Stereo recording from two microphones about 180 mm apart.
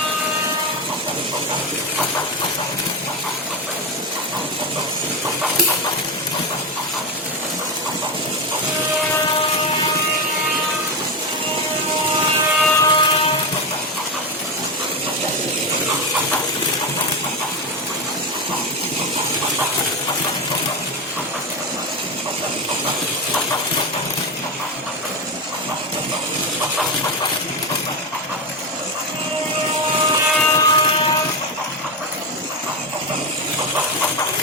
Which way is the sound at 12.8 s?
25° left (ahead or behind).